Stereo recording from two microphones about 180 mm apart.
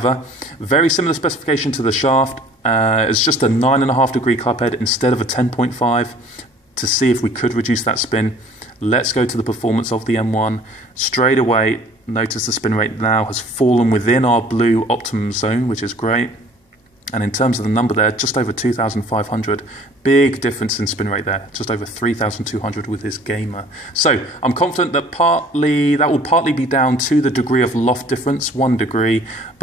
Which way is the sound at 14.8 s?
40° left (ahead or behind).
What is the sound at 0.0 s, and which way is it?
Speech, 40° left (ahead or behind).